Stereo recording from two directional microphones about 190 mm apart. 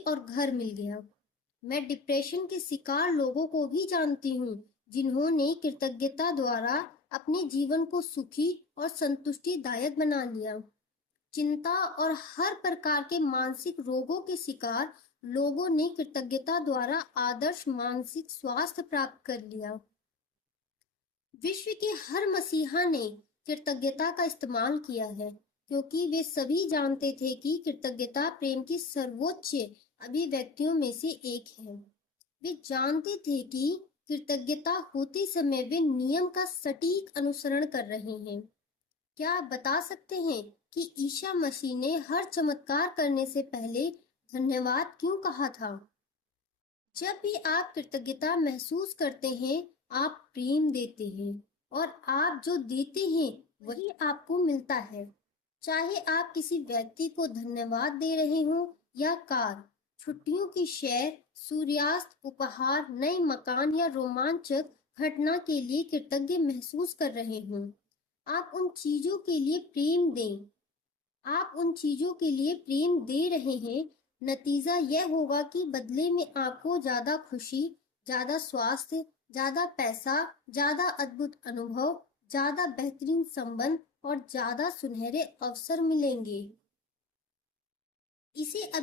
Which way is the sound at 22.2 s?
50° left (ahead or behind).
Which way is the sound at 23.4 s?
50° left (ahead or behind).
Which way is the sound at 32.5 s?
50° left (ahead or behind).